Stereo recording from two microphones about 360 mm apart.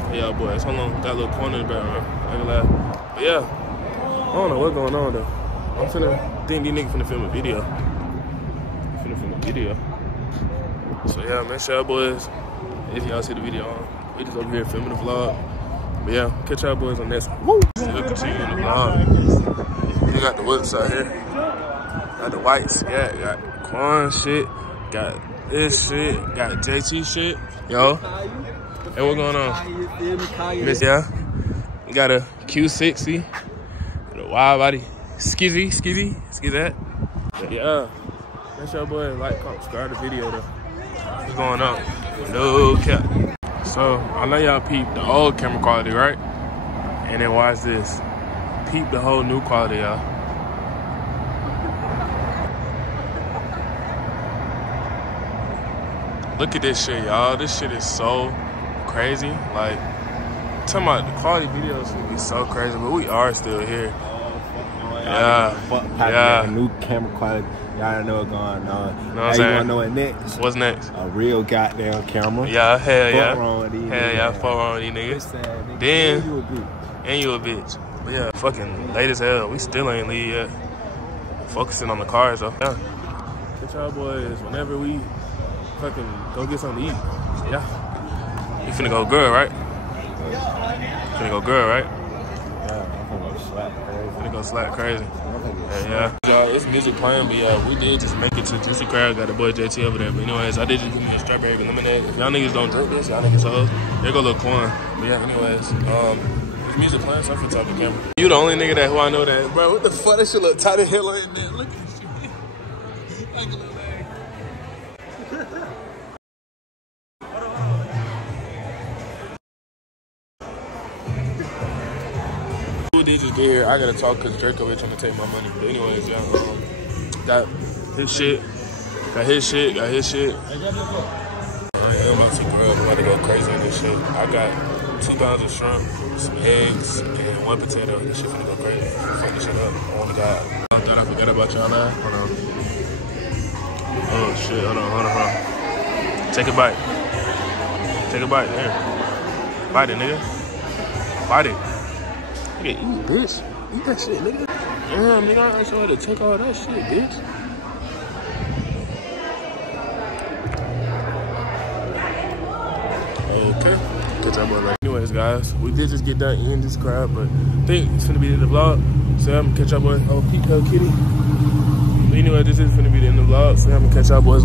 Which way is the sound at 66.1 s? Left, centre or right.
Centre.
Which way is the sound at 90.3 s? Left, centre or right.
Right.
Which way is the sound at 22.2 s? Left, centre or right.
Centre.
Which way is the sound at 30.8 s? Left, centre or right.
Centre.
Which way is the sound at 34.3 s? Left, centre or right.
Centre.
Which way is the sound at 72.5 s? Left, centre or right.
Centre.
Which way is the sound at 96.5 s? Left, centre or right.
Centre.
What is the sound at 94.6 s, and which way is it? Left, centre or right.
Speech, centre.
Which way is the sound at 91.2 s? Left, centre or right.
Centre.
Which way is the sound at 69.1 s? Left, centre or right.
Centre.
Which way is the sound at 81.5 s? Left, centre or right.
Centre.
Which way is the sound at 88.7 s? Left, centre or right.
Centre.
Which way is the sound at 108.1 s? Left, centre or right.
Centre.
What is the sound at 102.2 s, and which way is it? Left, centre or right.
Speech, centre.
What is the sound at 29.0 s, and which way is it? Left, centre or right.
Speech, centre.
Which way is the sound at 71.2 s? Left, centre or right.
Centre.